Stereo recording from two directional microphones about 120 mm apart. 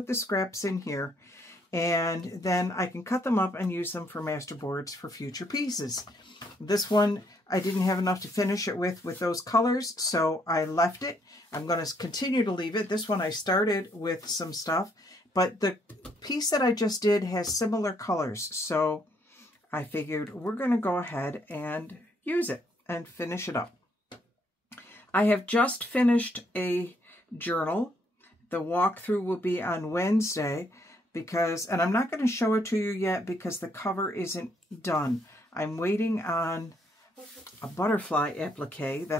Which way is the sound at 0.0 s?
20° left (ahead or behind).